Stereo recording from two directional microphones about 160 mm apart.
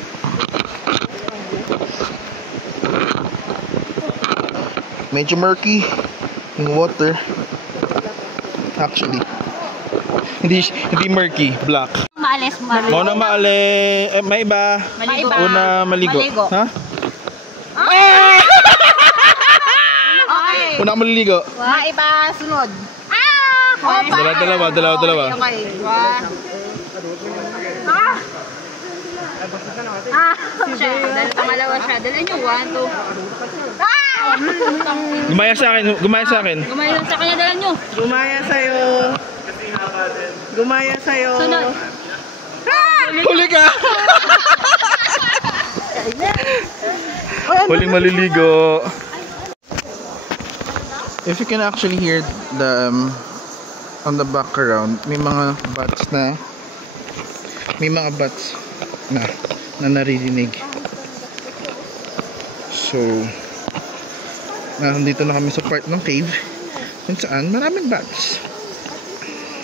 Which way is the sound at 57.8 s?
70° right (ahead or behind).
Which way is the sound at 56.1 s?
40° right (ahead or behind).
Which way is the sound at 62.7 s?
75° right (ahead or behind).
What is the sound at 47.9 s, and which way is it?
A man's voice, 5° right (ahead or behind).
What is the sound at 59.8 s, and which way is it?
Speech, 75° right (ahead or behind).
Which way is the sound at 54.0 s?
25° right (ahead or behind).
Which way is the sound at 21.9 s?
25° right (ahead or behind).